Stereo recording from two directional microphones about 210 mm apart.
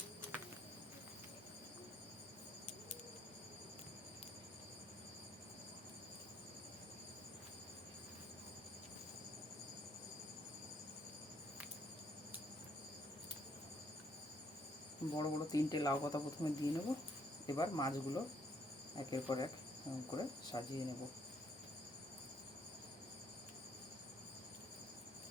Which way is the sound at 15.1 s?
20° left (ahead or behind).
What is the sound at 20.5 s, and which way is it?
Speech, 20° left (ahead or behind).